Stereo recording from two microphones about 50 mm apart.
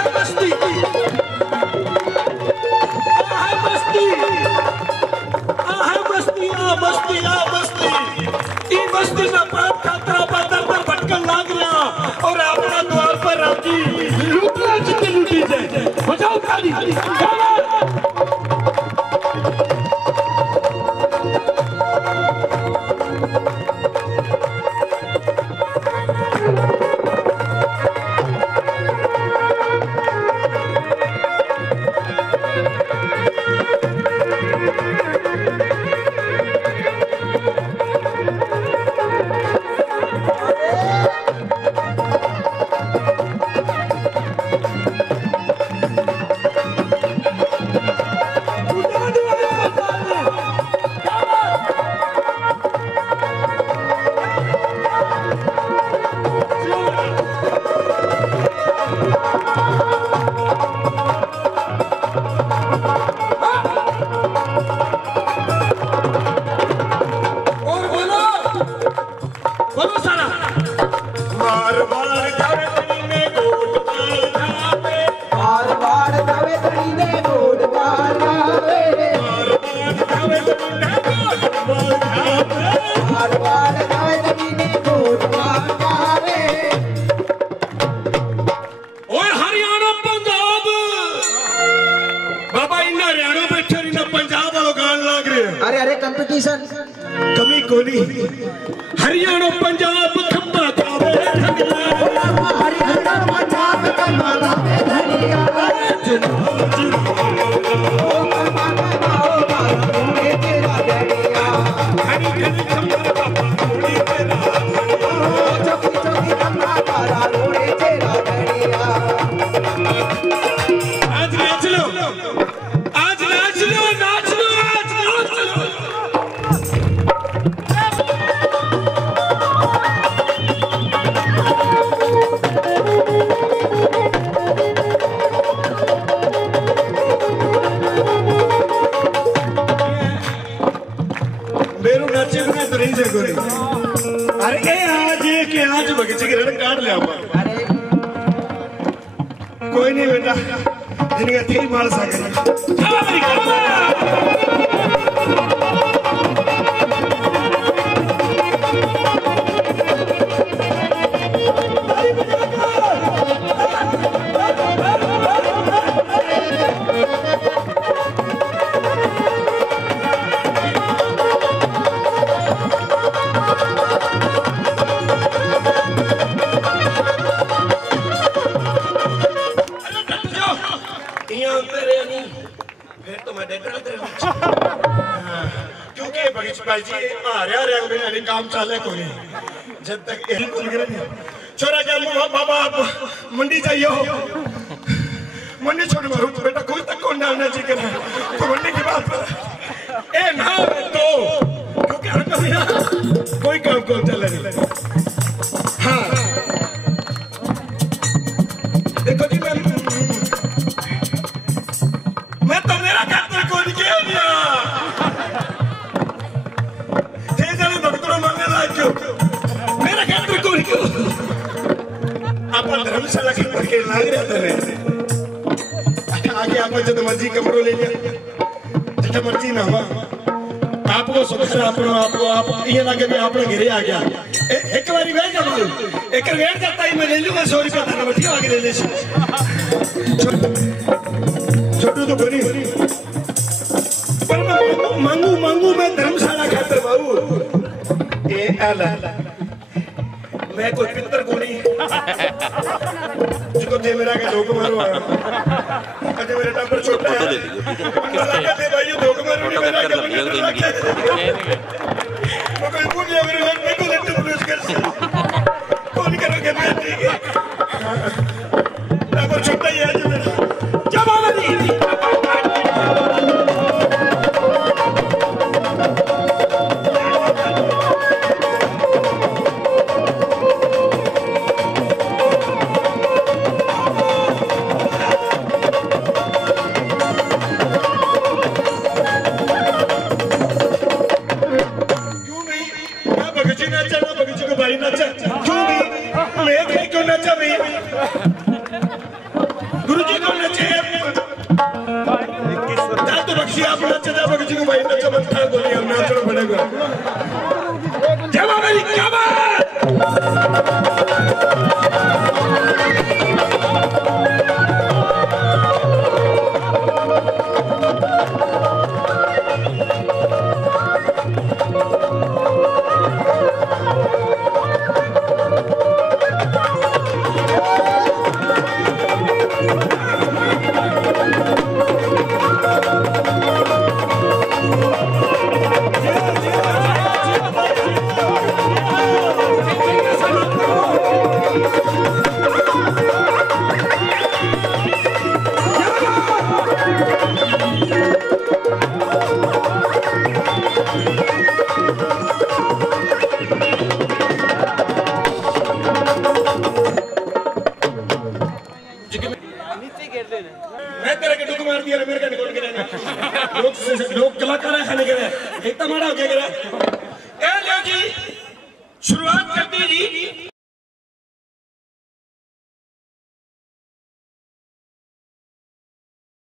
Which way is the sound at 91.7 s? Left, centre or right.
Right.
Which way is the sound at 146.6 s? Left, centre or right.
Centre.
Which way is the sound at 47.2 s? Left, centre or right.
Centre.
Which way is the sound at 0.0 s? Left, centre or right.
Centre.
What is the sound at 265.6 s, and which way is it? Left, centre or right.
Music, centre.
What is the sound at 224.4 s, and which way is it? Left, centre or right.
Music, centre.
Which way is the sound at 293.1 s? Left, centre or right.
Centre.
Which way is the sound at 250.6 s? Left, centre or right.
Centre.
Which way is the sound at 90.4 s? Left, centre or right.
Centre.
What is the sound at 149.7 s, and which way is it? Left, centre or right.
A man's voice, centre.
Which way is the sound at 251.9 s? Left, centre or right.
Centre.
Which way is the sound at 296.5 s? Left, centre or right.
Centre.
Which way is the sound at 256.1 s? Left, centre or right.
Centre.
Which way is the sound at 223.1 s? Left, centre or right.
Centre.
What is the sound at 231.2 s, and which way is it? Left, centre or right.
A man's voice, right.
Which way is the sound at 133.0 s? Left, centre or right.
Centre.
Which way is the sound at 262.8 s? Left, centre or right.
Centre.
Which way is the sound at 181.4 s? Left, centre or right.
Centre.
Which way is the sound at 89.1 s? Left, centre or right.
Centre.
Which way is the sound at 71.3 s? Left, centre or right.
Centre.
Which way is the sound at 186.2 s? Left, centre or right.
Centre.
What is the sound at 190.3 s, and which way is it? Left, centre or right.
A man's voice, centre.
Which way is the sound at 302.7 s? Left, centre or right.
Centre.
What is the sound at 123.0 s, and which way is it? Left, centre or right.
Music, centre.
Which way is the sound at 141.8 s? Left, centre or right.
Centre.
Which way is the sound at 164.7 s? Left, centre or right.
Centre.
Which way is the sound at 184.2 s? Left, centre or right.
Centre.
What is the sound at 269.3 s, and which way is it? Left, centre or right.
Music, centre.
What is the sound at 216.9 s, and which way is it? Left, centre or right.
Music, centre.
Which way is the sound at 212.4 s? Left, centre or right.
Centre.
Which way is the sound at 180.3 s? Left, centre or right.
Centre.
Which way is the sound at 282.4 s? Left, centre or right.
Centre.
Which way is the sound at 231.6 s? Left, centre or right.
Centre.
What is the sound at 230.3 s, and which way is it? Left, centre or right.
Tabla, centre.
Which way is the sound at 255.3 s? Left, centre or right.
Centre.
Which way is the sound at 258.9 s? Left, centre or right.
Centre.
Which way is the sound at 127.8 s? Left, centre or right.
Centre.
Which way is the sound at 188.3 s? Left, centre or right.
Centre.